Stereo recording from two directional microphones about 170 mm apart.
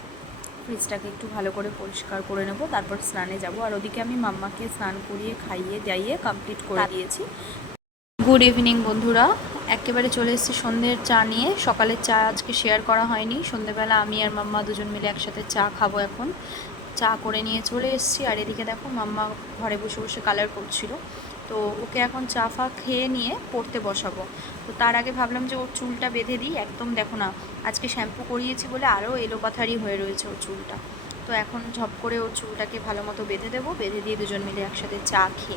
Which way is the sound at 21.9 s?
15° left (ahead or behind).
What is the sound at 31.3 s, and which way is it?
Speech, 15° left (ahead or behind).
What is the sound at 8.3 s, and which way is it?
Speech, 30° left (ahead or behind).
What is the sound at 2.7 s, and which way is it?
Speech, 10° left (ahead or behind).